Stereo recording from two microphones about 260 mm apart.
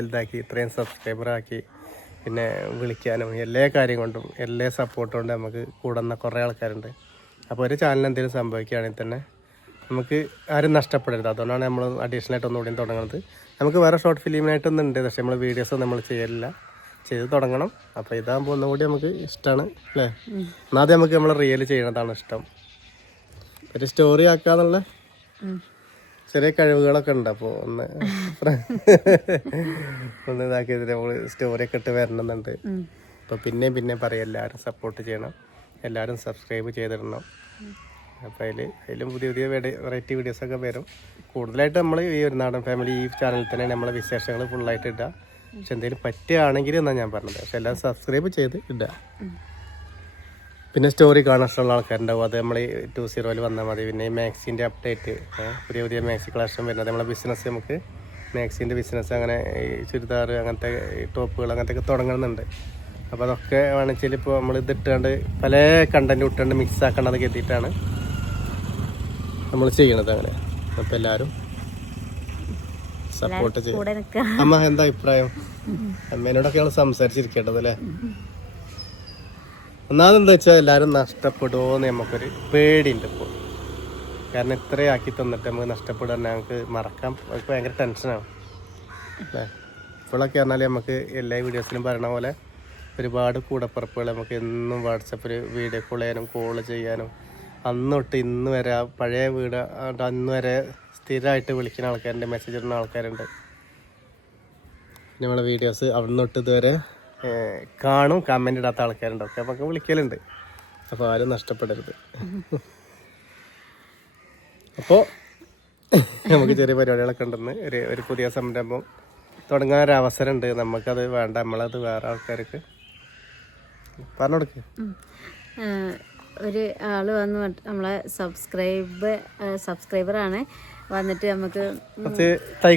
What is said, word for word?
വലുതാക്കി ഇത്രയും സബ്സ്ക്രൈബറാക്കി പിന്നെ വിളിക്കാനും എല്ലാ കാര്യം കൊണ്ടും എല്ലാ സപ്പോർട്ടും കൊണ്ട് നമുക്ക് കൂടുന്ന കുറേ ആൾക്കാരുണ്ട്. അപ്പോൾ ഒരു ചാനൽ എന്തെങ്കിലും സംഭവിക്കുകയാണെങ്കിൽ തന്നെ നമുക്ക് ആരും നഷ്ടപ്പെടരുത്. അതുകൊണ്ടാണ് നമ്മൾ അഡീഷണൽ ആയിട്ട് ഒന്നുകൂടി തുടങ്ങുന്നത്. നമുക്ക് വേറെ ഷോർട്ട് ഫിലിമായിട്ടൊന്നും ഉണ്ട്, പക്ഷേ നമ്മൾ വീഡിയോസ് നമ്മൾ ചെയ്യലില്ല, ചെയ്ത് തുടങ്ങണം. അപ്പോൾ ഇതാകുമ്പോൾ ഒന്നുകൂടി നമുക്ക് ഇഷ്ടമാണ് അല്ലേ. ഒന്നാദ്യം നമുക്ക് നമ്മൾ റിയൽ ചെയ്യണതാണ് ഇഷ്ടം. ഒരു സ്റ്റോറി ആക്കാന്നുള്ള ചെറിയ കഴിവുകളൊക്കെ ഉണ്ട്. അപ്പോൾ ഒന്ന് ഒന്ന് ഇതാക്കിയത് നമ്മൾ സ്റ്റോറിയൊക്കെ ഇട്ട് വരണമെന്നുണ്ട്. അപ്പോൾ പിന്നെയും പിന്നെയും പറയും എല്ലാവരും സപ്പോർട്ട് ചെയ്യണം, എല്ലാവരും സബ്സ്ക്രൈബ് ചെയ്തിടണം. അപ്പോൾ അതിൽ അതിലും പുതിയ പുതിയ വെറൈറ്റി വീഡിയോസൊക്കെ വരും. കൂടുതലായിട്ട് നമ്മൾ ഈ ഒരു നാടൻ ഫാമിലി ഈ ചാനലിൽ തന്നെ നമ്മളെ വിശേഷങ്ങൾ ഫുള്ളായിട്ട് ഇടുക. പക്ഷെ എന്തെങ്കിലും പറ്റുകയാണെങ്കിൽ എന്നാണ് ഞാൻ പറഞ്ഞത്. പക്ഷെ എല്ലാം സബ്സ്ക്രൈബ് ചെയ്ത് ഇടുക. പിന്നെ സ്റ്റോറി കാണാൻ ഇഷ്ടമുള്ള ആൾക്കാരുണ്ടാവും, അത് നമ്മൾ ടു സീറോയിൽ വന്നാൽ മതി. പിന്നെ ഈ മാക്സിൻ്റെ അപ്ഡേറ്റ്, പുതിയ പുതിയ മാക്സി കളക്ഷൻ വരുന്നത് നമ്മളെ ബിസിനസ്, നമുക്ക് മാക്സിൻ്റെ ബിസിനസ് അങ്ങനെ ഈ ചുരിദാർ അങ്ങനത്തെ ടോപ്പുകൾ അങ്ങനത്തെ ഒക്കെ തുടങ്ങുന്നുണ്ട്. അപ്പോൾ അതൊക്കെ വേണമെങ്കിൽ ഇപ്പോൾ നമ്മൾ ഇതിട്ടാണ്ട് പല കണ്ടൻറ്റ് ഇട്ടാണ്ട് മിക്സ് ആക്കണത് കരുതിയിട്ടാണ് നമ്മൾ ചെയ്യണത് അങ്ങനെ. അപ്പോൾ എല്ലാവരും സപ്പോർട്ട് ചെയ്യും. അമ്മ എന്താ അഭിപ്രായം? അമ്മേനോടൊക്കെയാണ് സംസാരിച്ചിരിക്കേണ്ടത് അല്ലേ. ഒന്നാമതെന്താ വെച്ചാൽ എല്ലാവരും നഷ്ടപ്പെടുമോ എന്ന് നമുക്കൊരു പേടിയുണ്ട് ഇപ്പോൾ. കാരണം ഇത്രയും ആക്കി തന്നിട്ട് നമുക്ക് നഷ്ടപ്പെടാൻ ഞങ്ങൾക്ക് മറക്കാൻ ഭയങ്കര ടെൻഷനാണ് അല്ലേ. ഇപ്പോഴൊക്കെ പറഞ്ഞാൽ നമുക്ക് എല്ലാ വീഡിയോസിലും പറയണ പോലെ ഒരുപാട് കൂടപ്പുറപ്പുകൾ നമുക്ക് എന്നും വാട്സപ്പിൽ വീഡിയോ കോൾ ചെയ്യാനും കോൾ ചെയ്യാനും അന്നൊട്ട് ഇന്ന് വരെ പഴയ വീട് അന്ന് വരെ സ്ഥിരമായിട്ട് വിളിക്കുന്ന ആൾക്കാരുണ്ട്, മെസ്സേജ് ഇടുന്ന ആൾക്കാരുണ്ട്. നമ്മളെ വീഡിയോസ് അവിടെ തൊട്ട് ഇതുവരെ കാണും, കമൻ്റ് ഇടാത്ത ആൾക്കാരുണ്ട്. ഒക്കെ നമുക്ക് വിളിക്കലുണ്ട്. അപ്പോൾ ആരും നഷ്ടപ്പെടരുത്. അപ്പോൾ നമുക്ക് ചെറിയ പരിപാടികളൊക്കെ ഉണ്ടെന്ന് ഒരു ഒരു പുതിയ സംരംഭം തുടങ്ങാൻ ഒരു അവസരം ഉണ്ട്. നമുക്കത് വേണ്ട, നമ്മളത് വേറെ ആൾക്കാർക്ക് പറഞ്ഞു കൊടുക്കുക. ഒരു ആൾ വന്ന് നമ്മളെ സബ്സ്ക്രൈബ് സബ്സ്ക്രൈബറാണ് വന്നിട്ട് നമുക്ക്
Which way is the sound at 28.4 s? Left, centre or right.
Centre.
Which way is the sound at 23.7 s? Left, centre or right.
Left.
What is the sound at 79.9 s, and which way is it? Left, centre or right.
A man's voice, left.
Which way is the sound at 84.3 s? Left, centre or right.
Centre.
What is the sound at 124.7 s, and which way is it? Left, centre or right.
Speech, centre.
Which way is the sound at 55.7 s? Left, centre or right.
Centre.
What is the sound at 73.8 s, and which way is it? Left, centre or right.
Speech, centre.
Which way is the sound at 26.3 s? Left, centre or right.
Centre.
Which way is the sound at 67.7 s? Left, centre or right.
Right.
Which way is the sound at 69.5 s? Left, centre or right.
Centre.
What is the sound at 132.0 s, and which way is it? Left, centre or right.
A man's voice, centre.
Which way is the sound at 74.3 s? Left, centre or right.
Left.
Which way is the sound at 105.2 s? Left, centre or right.
Centre.